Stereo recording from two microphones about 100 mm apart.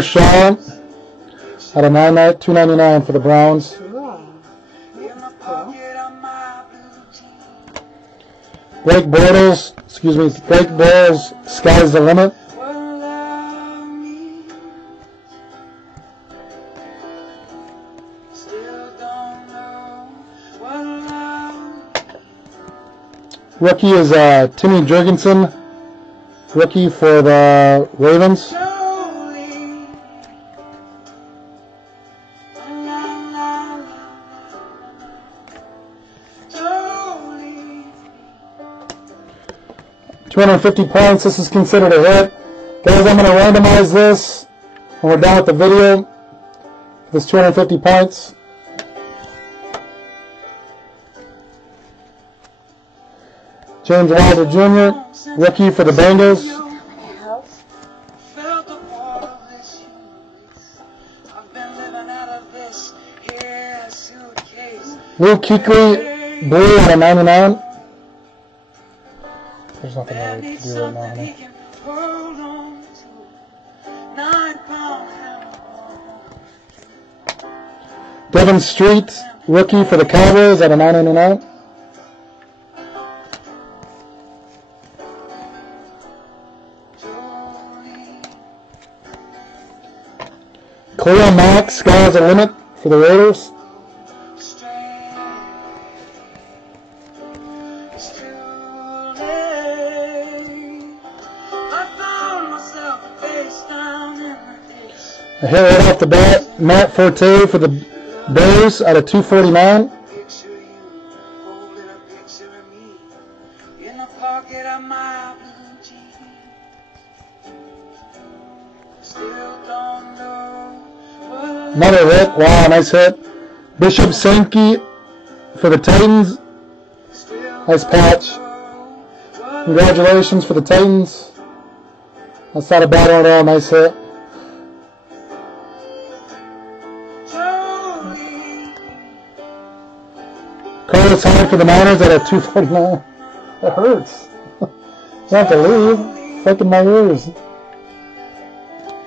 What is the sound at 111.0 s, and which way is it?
Music, 55° right (ahead or behind).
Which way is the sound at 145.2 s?
15° right (ahead or behind).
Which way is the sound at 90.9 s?
Centre (ahead or behind).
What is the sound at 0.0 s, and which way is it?
A man's voice, centre (ahead or behind).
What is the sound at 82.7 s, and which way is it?
Music, 60° right (ahead or behind).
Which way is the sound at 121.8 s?
Centre (ahead or behind).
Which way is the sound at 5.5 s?
10° right (ahead or behind).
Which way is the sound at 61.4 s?
60° right (ahead or behind).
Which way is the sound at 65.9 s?
55° right (ahead or behind).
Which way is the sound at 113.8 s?
60° right (ahead or behind).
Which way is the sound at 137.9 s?
55° right (ahead or behind).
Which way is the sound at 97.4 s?
55° right (ahead or behind).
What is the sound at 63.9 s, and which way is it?
Chop, 50° right (ahead or behind).